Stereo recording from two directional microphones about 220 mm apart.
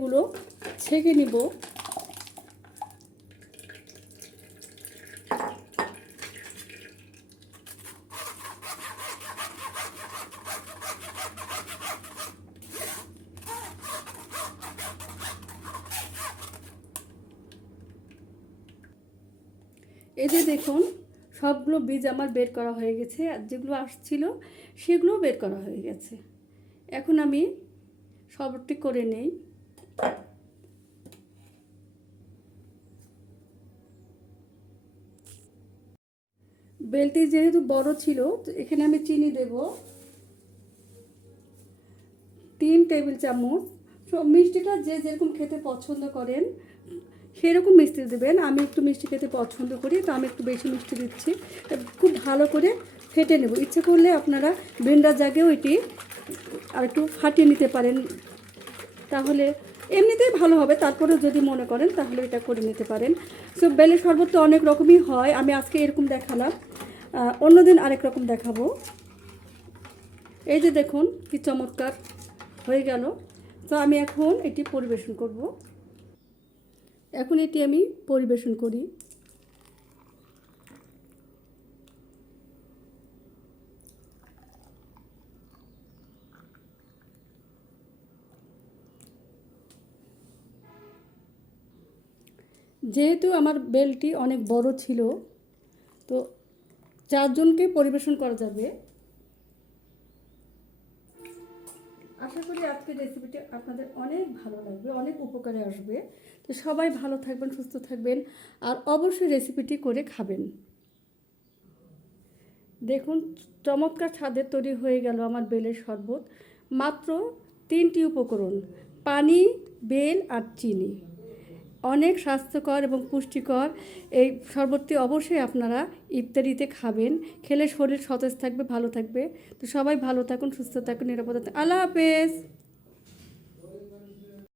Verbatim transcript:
গুলো ছেঁকে নিব। এই যে দেখুন সবগুলো বীজ আমার বের করা হয়ে গেছে, আর যেগুলো আসছিল সেগুলোও বের করা হয়ে গেছে। এখন আমি শরবতটি করে নেই। বেলটি যেহেতু বড় ছিল, তো এখানে আমি চিনি দেব তিন টেবিল চামচ। মিষ্টিটা যে যেরকম খেতে পছন্দ করেন সেরকম মিষ্টি দেবেন। আমি একটু মিষ্টি খেতে পছন্দ করি, তো আমি একটু বেশি মিষ্টি দিচ্ছি। খুব ভালো করে ফেটে নেব। ইচ্ছে করলে আপনারা ব্লেন্ডার জাগেও এটি আর একটু ফাটিয়ে নিতে পারেন, তাহলে এমনিতেই ভালো হবে। তারপরেও যদি মনে করেন তাহলে এটা করে নিতে পারেন। সো বেলের শরবত তো অনেক রকমই হয়, আমি আজকে এরকম দেখালাম, অন্যদিন আরেক রকম দেখাবো। এই যে দেখুন কি চমৎকার হয়ে গেল। তো আমি এখন এটি পরিবেশন করব। এখন এটি আমি পরিবেশন করি। যেহেতু আমার বেলটি অনেক বড় ছিল, তো চারজনকে পরিবেশন করা যাবে। আশা করি আজকের রেসিপিটি আপনাদের অনেক ভালো লাগবে, অনেক উপকারে আসবে। তো সবাই ভালো থাকবেন, সুস্থ থাকবেন, আর অবশ্যই রেসিপিটি করে খাবেন। দেখুন চমৎকার স্বাদের তৈরি হয়ে গেল আমার বেলের শরবত। মাত্র তিনটি উপকরণ, পানি, বেল আর চিনি। অনেক স্বাস্থ্যকর এবং পুষ্টিকর এই শরবতটি অবশ্যই আপনারা ইফতারিতে খাবেন। খেলে শরীর সতেজ থাকবে, ভালো থাকবে। তো সবাই ভালো থাকুন, সুস্থ থাকুন, নিরাপদে থাকুন। আল্লাহ হাফেজ।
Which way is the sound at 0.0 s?
20° left (ahead or behind).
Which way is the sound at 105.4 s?
50° left (ahead or behind).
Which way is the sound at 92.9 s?
20° left (ahead or behind).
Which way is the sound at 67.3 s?
10° left (ahead or behind).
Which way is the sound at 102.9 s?
50° left (ahead or behind).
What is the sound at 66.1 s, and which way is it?
Speech, 10° left (ahead or behind).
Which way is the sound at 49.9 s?
5° right (ahead or behind).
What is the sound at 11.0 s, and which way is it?
Sawing, centre (ahead or behind).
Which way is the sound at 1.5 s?
5° left (ahead or behind).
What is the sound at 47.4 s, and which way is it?
Speech, 5° left (ahead or behind).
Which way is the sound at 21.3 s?
15° left (ahead or behind).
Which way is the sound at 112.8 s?
5° left (ahead or behind).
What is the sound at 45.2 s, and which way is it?
Speech, 20° right (ahead or behind).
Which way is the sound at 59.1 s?
10° right (ahead or behind).